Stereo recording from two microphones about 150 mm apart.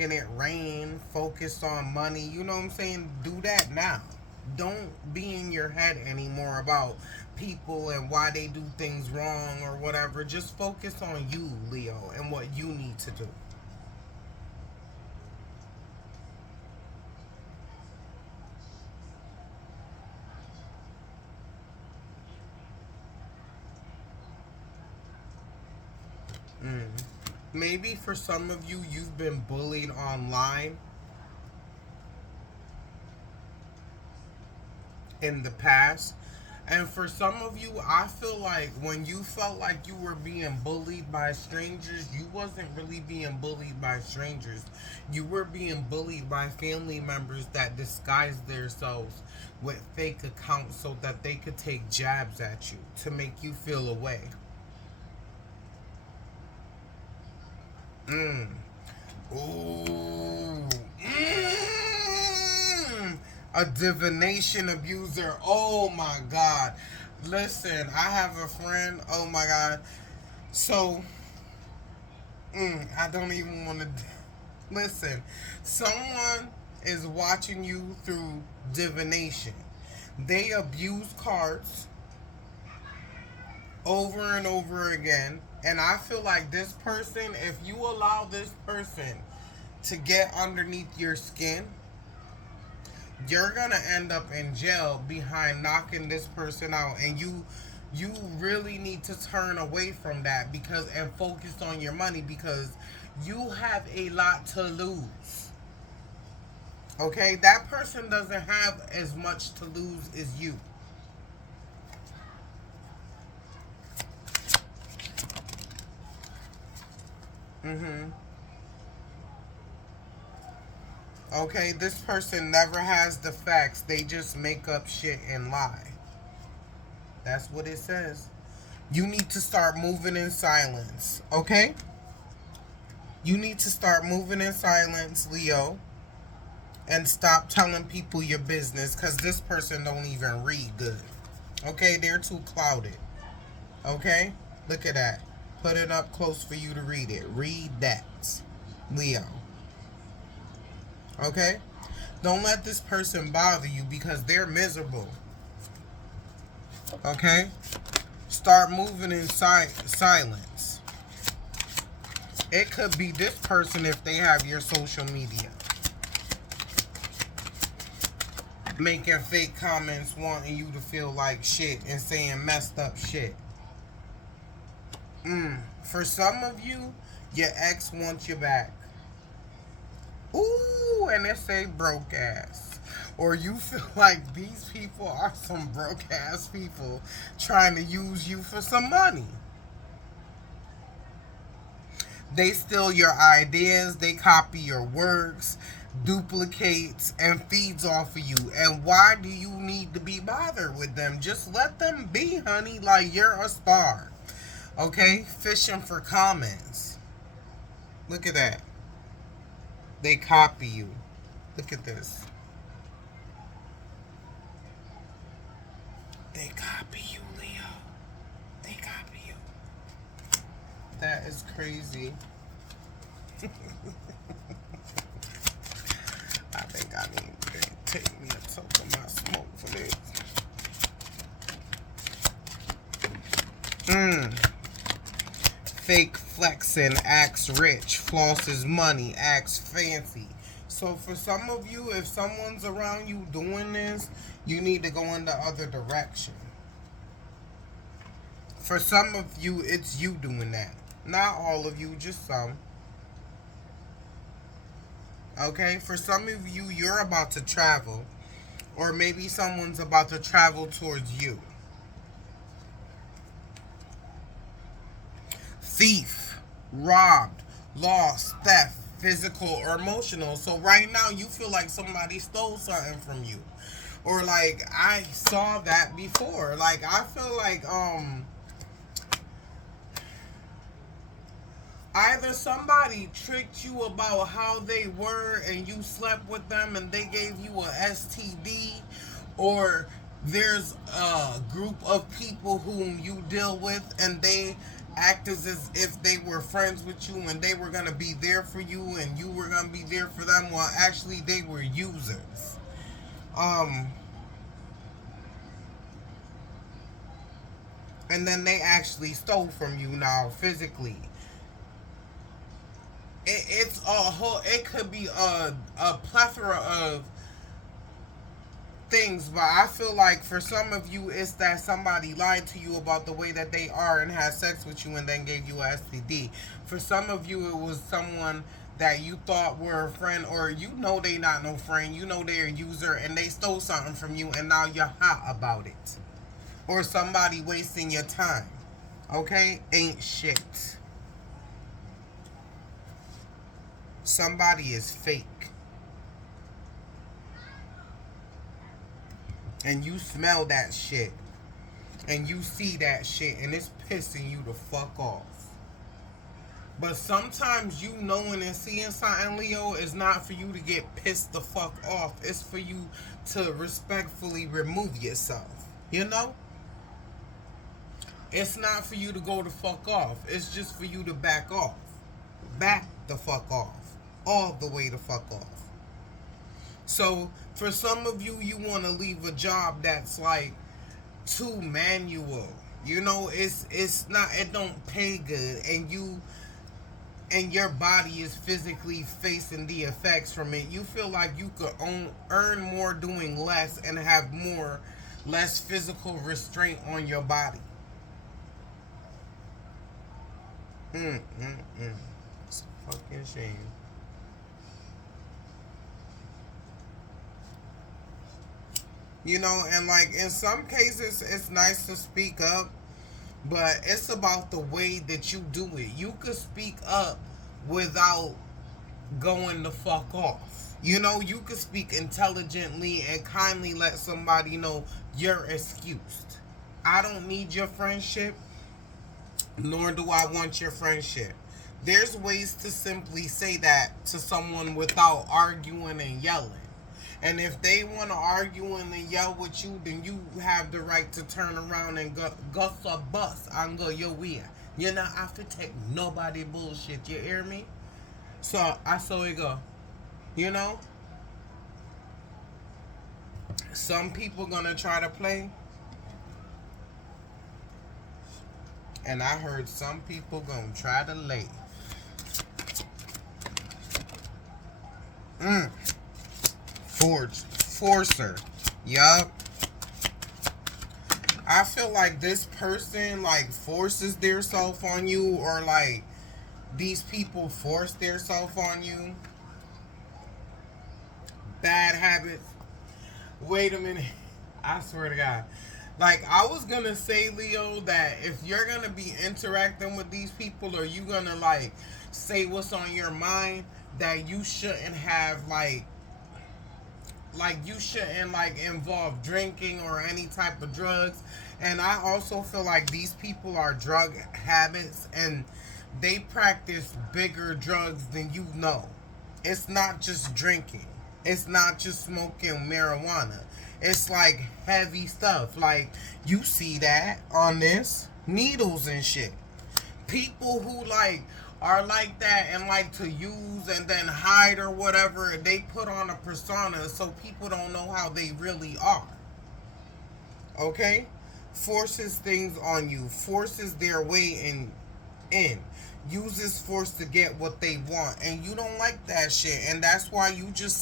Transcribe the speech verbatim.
it rain, focus on money, you know what I'm saying? Do that now. Don't be in your head anymore about people and why they do things wrong or whatever. Just focus on you, Leo, and what you need to do. Mm. Maybe for some of you, you've been bullied online in the past. And for some of you, I feel like when you felt like you were being bullied by strangers, you wasn't really being bullied by strangers. You were being bullied by family members that disguised themselves with fake accounts so that they could take jabs at you to make you feel away. Mm. Ooh. Mm. A divination abuser. Oh my God. Listen, I have a friend. Oh my God. So, mm, I don't even want to. Listen, someone is watching you through divination. They abuse cards over and over again. And I feel like this person, if you allow this person to get underneath your skin, you're going to end up in jail behind knocking this person out. And you you really need to turn away from that because and focus on your money because you have a lot to lose. Okay? That person doesn't have as much to lose as you. Mm-hmm. Okay, this person never has the facts. They just make up shit and lie. That's what it says. You need to start moving in silence, okay? You need to start moving in silence, Leo. And stop telling people your business because this person don't even read good. Okay, they're too clouded. Okay? Look at that. Put it up close for you to read it. Read that, Leo. Okay? Don't let this person bother you because they're miserable. Okay? Start moving in si- silence. It could be this person if they have your social media. Making fake comments, wanting you to feel like shit and saying messed up shit. Mm. For some of you, your ex wants you back. Ooh, and they say broke ass. Or you feel like these people are some broke ass people trying to use you for some money. They steal your ideas, they copy your works, duplicates, and feeds off of you. And why do you need to be bothered with them? Just let them be, honey, like you're a star. Okay, fishing for comments. Look at that. They copy you. Look at this. They copy you, Leo. They copy you. That is crazy. I think I need to take me a toke of my smoke for this. Mmm. Fake flexing, acts rich, flosses money, acts fancy. So for some of you, if someone's around you doing this, you need to go in the other direction. For some of you, it's you doing that. Not all of you, just some. Okay? For some of you, you're about to travel. Or maybe someone's about to travel towards you. Thief, robbed, lost, theft, physical or emotional. So right now you feel like somebody stole something from you. Or like I saw that before. Like I feel like um Either somebody tricked you about how they were and you slept with them and they gave you a S T D, or there's a group of people whom you deal with and they act as if they were friends with you and they were going to be there for you and you were going to be there for them, while actually they were users. Um, and then they actually stole from you now physically. It, it's a whole, it could be a, a plethora of things, but I feel like for some of you it's that somebody lied to you about the way that they are and had sex with you and then gave you a S T D. For some of you it was someone that you thought were a friend, or you know they not no friend, you know they're a user and they stole something from you and now you're hot about it. Or somebody wasting your time. Okay? Ain't shit. Somebody is fake. And you smell that shit. And you see that shit. And it's pissing you the fuck off. But sometimes you knowing and seeing something, Leo, is not for you to get pissed the fuck off. It's for you to respectfully remove yourself. You know? It's not for you to go the fuck off. It's just for you to back off. Back the fuck off. All the way the fuck off. So, for some of you, you want to leave a job that's like too manual. You know, it's it's not, it don't pay good, and you and your body is physically facing the effects from it. You feel like you could own, earn more doing less and have more, less physical restraint on your body. Mm, mm, mm. It's a fucking shame. You know, and like in some cases it's nice to speak up, but it's about the way that you do it. You could speak up without going the fuck off. You know, you could speak intelligently and kindly let somebody know you're excused. I don't need your friendship, nor do I want your friendship. There's ways to simply say that to someone without arguing and yelling. And if they want to argue and yell with you, then you have the right to turn around and go, go a bus and go your way. You're not have to take nobody bullshit. You hear me? So I saw it go. You know? Some people gonna try to play. And I heard some people gonna try to lay. Mm. Forge, forcer. Yup. I feel like this person like forces their self on you, or like these people force their self on you. Bad habits. Wait a minute. I swear to God. Like, I was gonna say, Leo, that if you're gonna be interacting with these people, or you gonna like say what's on your mind, that you shouldn't have like Like, you shouldn't, like, involve drinking or any type of drugs. And I also feel like these people are drug habits, and they practice bigger drugs than you know. It's not just drinking. It's not just smoking marijuana. It's, like, heavy stuff. Like, you see that on this. Needles and shit. People who, like, are like that and like to use and then hide or whatever, they put on a persona so people don't know how they really are. Okay? Forces things on you. Forces their way in. in. Uses force to get what they want. And you don't like that shit. And that's why you just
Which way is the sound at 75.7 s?
90° left.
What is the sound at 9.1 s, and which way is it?
Speech, 85° left.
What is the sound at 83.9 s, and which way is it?
Speech, 90° left.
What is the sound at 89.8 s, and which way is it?
Speech, 70° left (ahead or behind).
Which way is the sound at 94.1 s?
90° left.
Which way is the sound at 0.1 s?
75° left (ahead or behind).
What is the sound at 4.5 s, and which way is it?
Speech, 80° left.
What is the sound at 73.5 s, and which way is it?
Speech, 90° left.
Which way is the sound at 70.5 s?
90° left.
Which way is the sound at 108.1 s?
90° left.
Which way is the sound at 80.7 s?
80° left.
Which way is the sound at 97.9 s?
90° left.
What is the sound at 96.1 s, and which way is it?
Speech, 10° right (ahead or behind).